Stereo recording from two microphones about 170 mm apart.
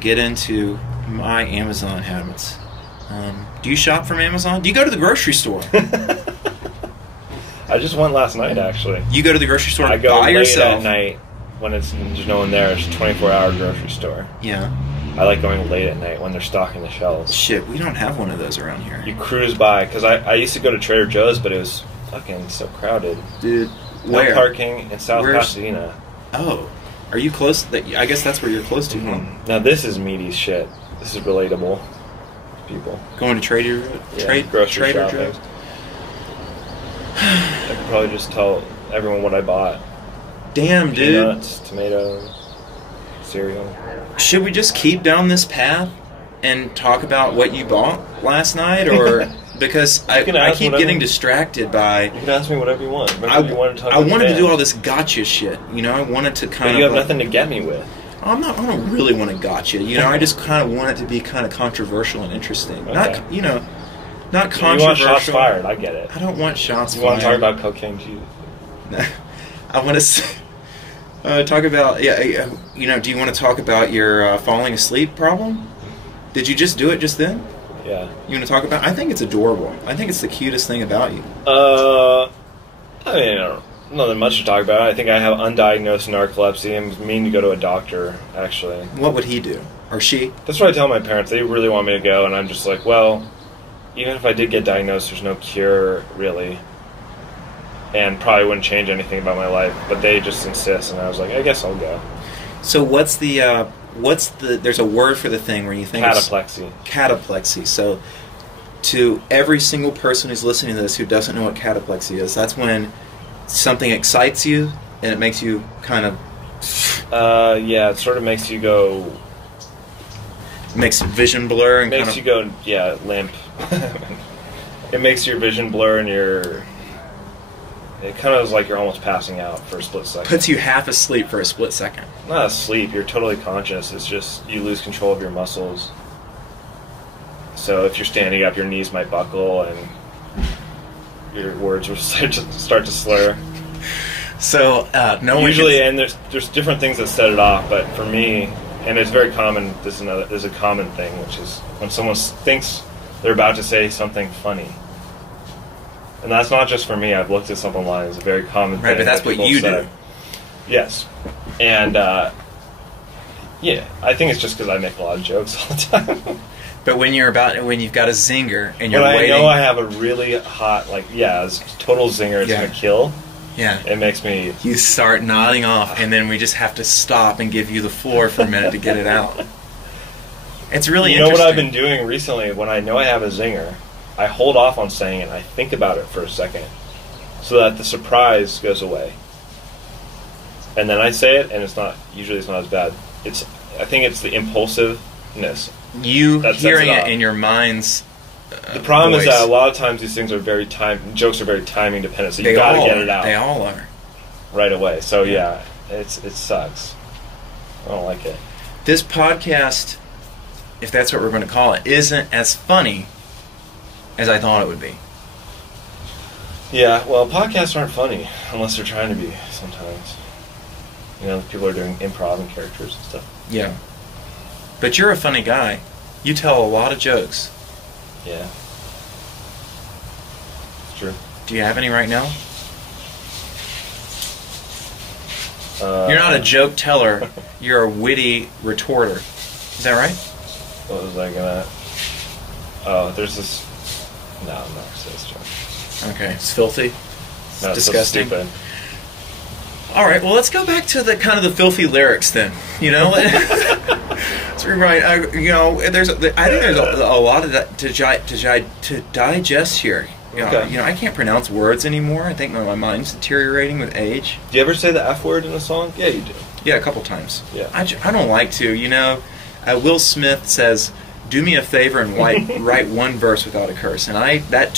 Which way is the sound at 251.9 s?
65° left (ahead or behind).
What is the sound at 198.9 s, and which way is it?
A man's voice, 40° right (ahead or behind).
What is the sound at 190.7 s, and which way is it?
A man's voice, 40° right (ahead or behind).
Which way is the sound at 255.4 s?
65° left (ahead or behind).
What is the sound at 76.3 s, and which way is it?
Speech, 60° left (ahead or behind).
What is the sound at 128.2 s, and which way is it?
Speech, 40° right (ahead or behind).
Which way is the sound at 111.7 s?
60° left (ahead or behind).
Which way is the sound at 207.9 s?
35° right (ahead or behind).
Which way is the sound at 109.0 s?
60° left (ahead or behind).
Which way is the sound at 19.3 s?
40° right (ahead or behind).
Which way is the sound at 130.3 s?
60° left (ahead or behind).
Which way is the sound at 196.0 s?
60° left (ahead or behind).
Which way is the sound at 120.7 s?
65° left (ahead or behind).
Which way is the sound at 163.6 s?
40° right (ahead or behind).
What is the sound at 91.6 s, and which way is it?
Speech, 40° right (ahead or behind).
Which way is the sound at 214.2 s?
60° left (ahead or behind).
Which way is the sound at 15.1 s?
40° right (ahead or behind).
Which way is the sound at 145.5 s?
40° right (ahead or behind).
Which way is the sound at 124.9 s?
35° right (ahead or behind).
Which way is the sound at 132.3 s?
40° right (ahead or behind).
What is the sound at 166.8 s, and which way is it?
Speech, 60° left (ahead or behind).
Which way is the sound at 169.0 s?
40° right (ahead or behind).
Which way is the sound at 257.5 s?
70° left (ahead or behind).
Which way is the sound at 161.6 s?
40° right (ahead or behind).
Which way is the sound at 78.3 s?
60° left (ahead or behind).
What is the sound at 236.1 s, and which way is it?
Speech, 60° left (ahead or behind).